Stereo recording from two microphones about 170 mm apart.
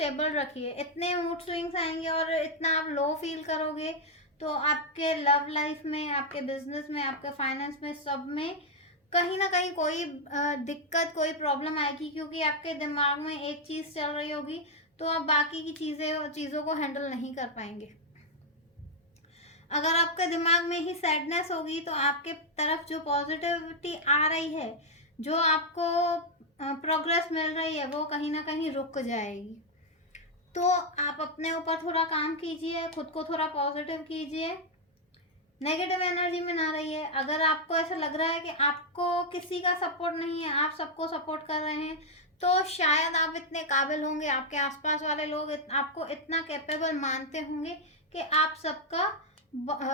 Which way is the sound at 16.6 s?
45° left (ahead or behind).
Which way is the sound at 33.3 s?
35° left (ahead or behind).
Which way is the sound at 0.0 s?
40° left (ahead or behind).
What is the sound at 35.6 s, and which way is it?
A woman's voice, 35° left (ahead or behind).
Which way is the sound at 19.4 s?
40° left (ahead or behind).